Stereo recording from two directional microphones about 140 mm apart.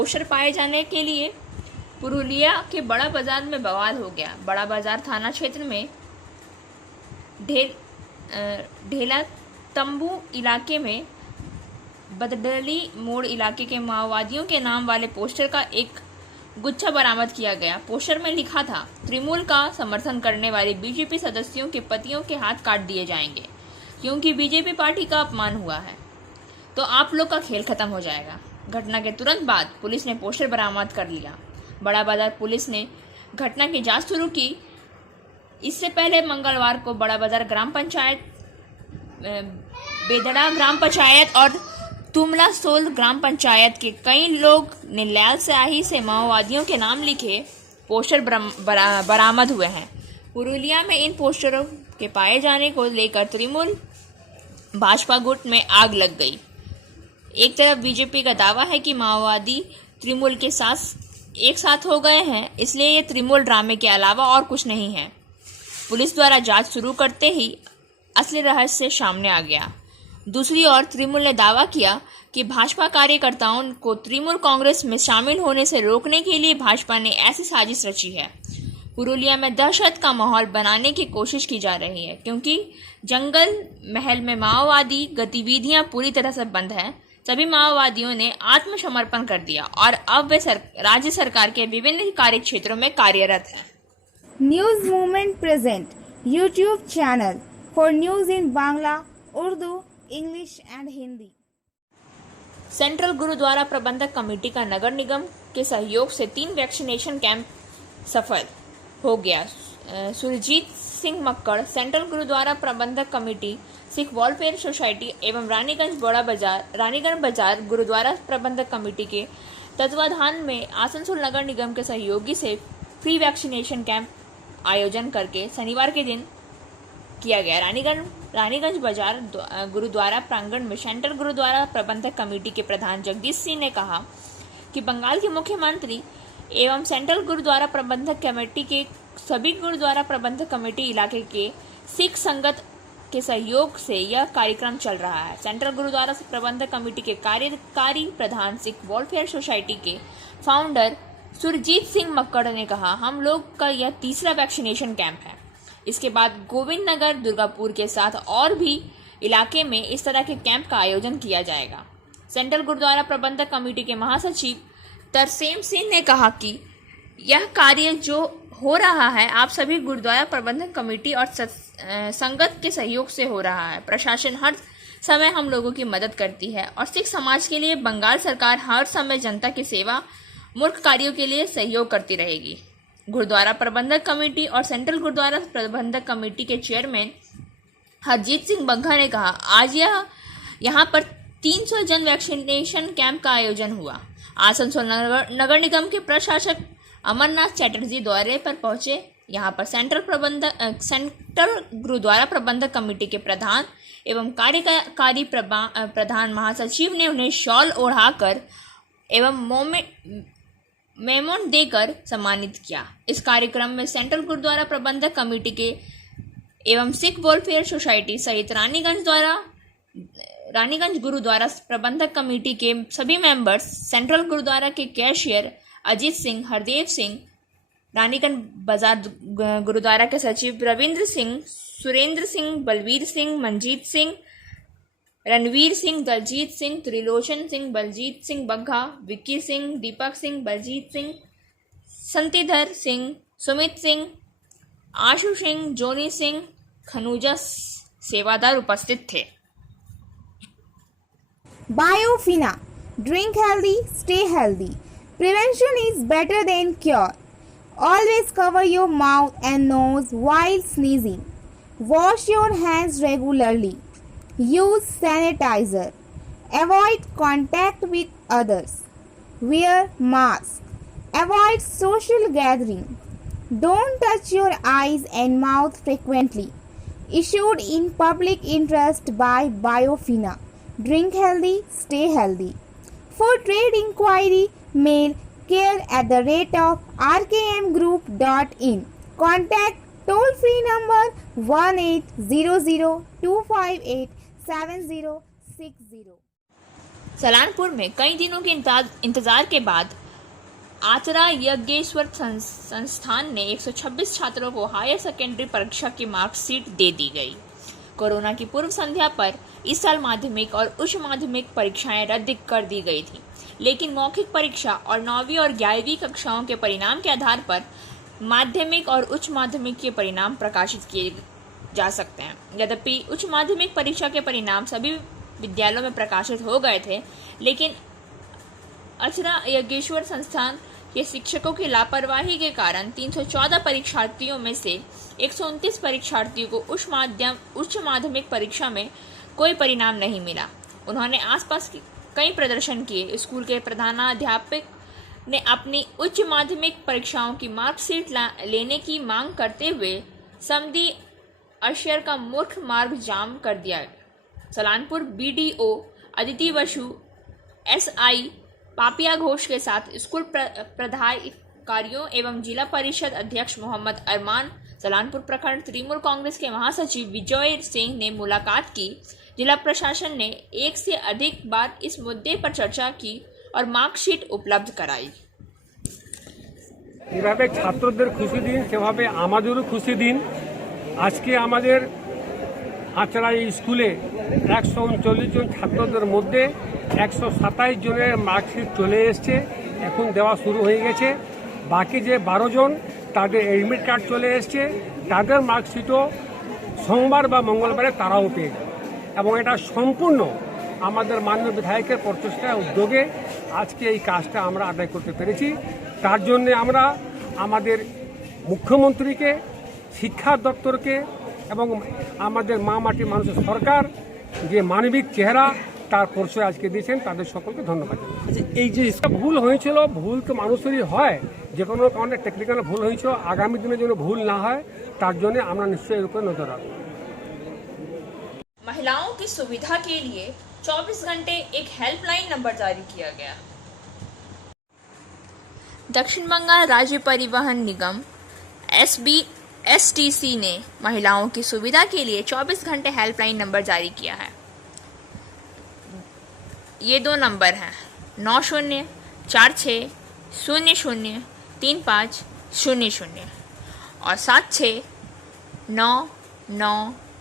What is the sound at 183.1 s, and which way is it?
A woman's voice, 30° right (ahead or behind).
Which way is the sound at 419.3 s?
15° right (ahead or behind).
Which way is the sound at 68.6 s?
45° right (ahead or behind).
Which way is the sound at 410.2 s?
20° right (ahead or behind).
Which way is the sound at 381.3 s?
5° right (ahead or behind).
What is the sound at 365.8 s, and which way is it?
A woman's voice, 35° right (ahead or behind).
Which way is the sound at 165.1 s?
65° right (ahead or behind).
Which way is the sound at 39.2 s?
40° right (ahead or behind).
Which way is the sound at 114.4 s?
35° right (ahead or behind).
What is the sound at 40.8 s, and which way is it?
A woman's voice, 55° right (ahead or behind).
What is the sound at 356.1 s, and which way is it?
A woman's voice, 35° right (ahead or behind).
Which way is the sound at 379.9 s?
10° right (ahead or behind).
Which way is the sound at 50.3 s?
65° right (ahead or behind).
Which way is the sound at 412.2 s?
15° right (ahead or behind).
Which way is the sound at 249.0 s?
55° right (ahead or behind).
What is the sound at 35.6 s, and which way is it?
A woman's voice, 40° right (ahead or behind).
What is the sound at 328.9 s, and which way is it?
A woman's voice, 40° right (ahead or behind).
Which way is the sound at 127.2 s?
55° right (ahead or behind).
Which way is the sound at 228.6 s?
50° right (ahead or behind).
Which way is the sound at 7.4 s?
30° right (ahead or behind).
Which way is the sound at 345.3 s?
45° right (ahead or behind).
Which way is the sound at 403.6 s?
15° right (ahead or behind).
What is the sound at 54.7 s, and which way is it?
A woman's voice, 50° right (ahead or behind).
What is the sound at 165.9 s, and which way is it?
A woman's voice, 85° right.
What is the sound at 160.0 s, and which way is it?
A woman's voice, 50° right (ahead or behind).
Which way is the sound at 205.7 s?
40° right (ahead or behind).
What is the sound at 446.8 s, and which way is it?
A woman's voice, 15° right (ahead or behind).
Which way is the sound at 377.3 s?
10° right (ahead or behind).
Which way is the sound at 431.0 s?
Centre (ahead or behind).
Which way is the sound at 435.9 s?
40° right (ahead or behind).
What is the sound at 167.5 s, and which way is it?
A woman's voice, 35° right (ahead or behind).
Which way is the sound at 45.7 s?
55° right (ahead or behind).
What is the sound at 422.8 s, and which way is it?
Speech, 15° right (ahead or behind).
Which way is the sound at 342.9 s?
40° right (ahead or behind).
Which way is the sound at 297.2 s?
75° right (ahead or behind).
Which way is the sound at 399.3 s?
10° right (ahead or behind).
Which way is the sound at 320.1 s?
45° right (ahead or behind).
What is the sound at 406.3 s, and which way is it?
Speech, 15° right (ahead or behind).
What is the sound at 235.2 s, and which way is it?
A woman's voice, 35° right (ahead or behind).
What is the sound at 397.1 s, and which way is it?
Speech, 15° right (ahead or behind).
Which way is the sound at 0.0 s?
65° right (ahead or behind).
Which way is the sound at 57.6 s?
50° right (ahead or behind).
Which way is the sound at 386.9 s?
5° right (ahead or behind).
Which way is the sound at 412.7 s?
15° right (ahead or behind).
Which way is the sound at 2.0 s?
30° right (ahead or behind).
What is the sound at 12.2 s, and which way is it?
A woman's voice, 35° right (ahead or behind).